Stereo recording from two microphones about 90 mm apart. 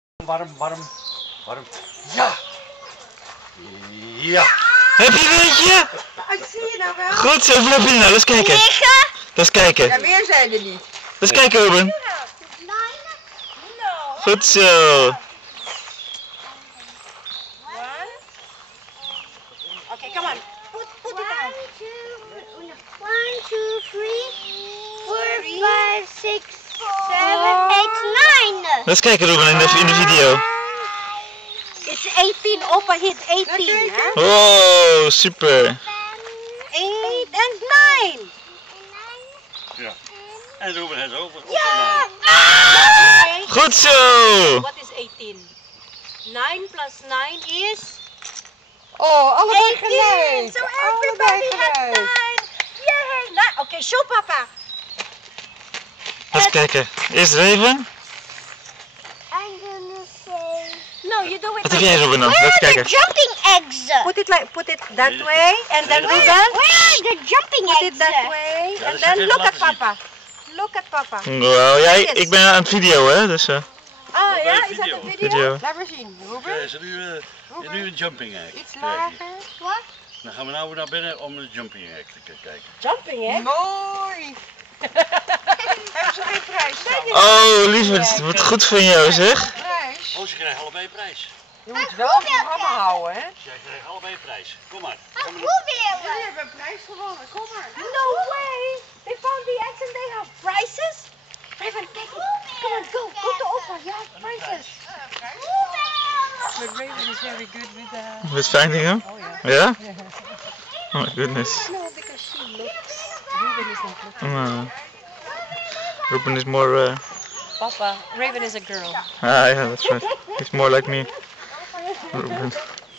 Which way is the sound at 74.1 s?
30° right (ahead or behind).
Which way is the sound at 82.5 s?
40° right (ahead or behind).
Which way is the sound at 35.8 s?
5° left (ahead or behind).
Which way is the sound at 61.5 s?
15° left (ahead or behind).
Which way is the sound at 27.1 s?
25° right (ahead or behind).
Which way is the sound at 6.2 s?
50° left (ahead or behind).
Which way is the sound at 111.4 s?
20° left (ahead or behind).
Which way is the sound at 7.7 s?
10° left (ahead or behind).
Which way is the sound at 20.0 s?
10° right (ahead or behind).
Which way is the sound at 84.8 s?
30° right (ahead or behind).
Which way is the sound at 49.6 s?
50° right (ahead or behind).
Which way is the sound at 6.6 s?
35° left (ahead or behind).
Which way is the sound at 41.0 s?
5° right (ahead or behind).